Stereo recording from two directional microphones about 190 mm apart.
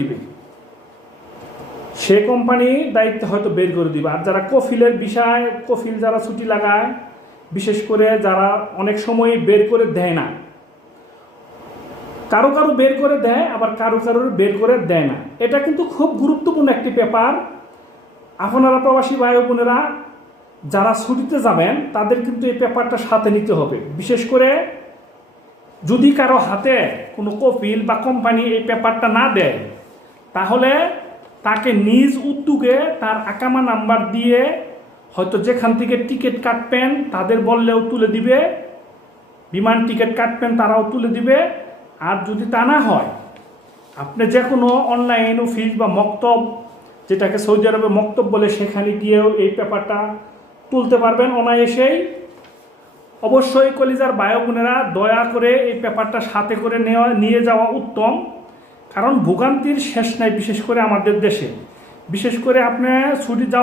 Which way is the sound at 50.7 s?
15° left (ahead or behind).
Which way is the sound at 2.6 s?
15° left (ahead or behind).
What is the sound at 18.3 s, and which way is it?
A man's voice, 15° left (ahead or behind).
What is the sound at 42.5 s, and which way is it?
A man's voice, 10° left (ahead or behind).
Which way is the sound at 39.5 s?
10° left (ahead or behind).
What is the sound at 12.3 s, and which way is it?
A man's voice, 20° left (ahead or behind).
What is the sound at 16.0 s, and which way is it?
A man's voice, 15° left (ahead or behind).